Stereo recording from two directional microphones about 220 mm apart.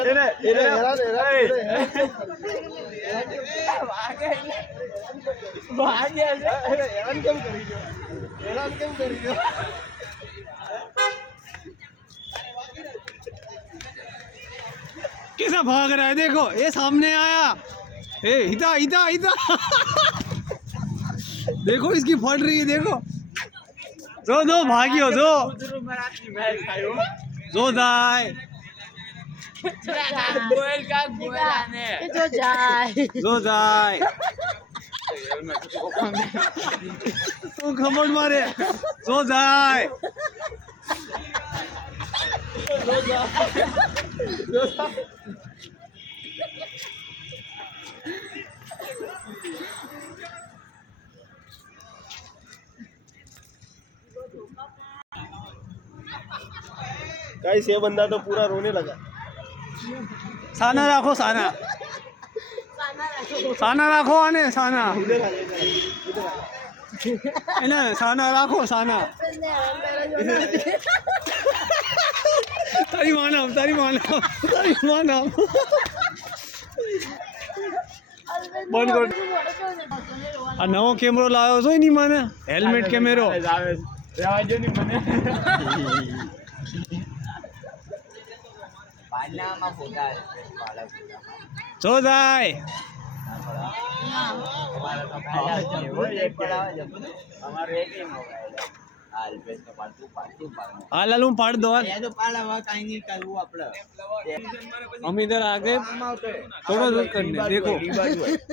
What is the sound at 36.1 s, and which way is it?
Snicker, 35° right (ahead or behind).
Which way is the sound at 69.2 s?
35° right (ahead or behind).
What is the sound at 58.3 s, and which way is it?
A man's voice, 10° left (ahead or behind).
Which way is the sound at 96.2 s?
25° left (ahead or behind).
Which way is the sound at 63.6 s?
Centre (ahead or behind).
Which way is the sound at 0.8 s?
15° left (ahead or behind).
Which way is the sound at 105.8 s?
10° right (ahead or behind).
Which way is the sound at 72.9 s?
45° left (ahead or behind).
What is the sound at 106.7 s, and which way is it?
A man's voice, 15° left (ahead or behind).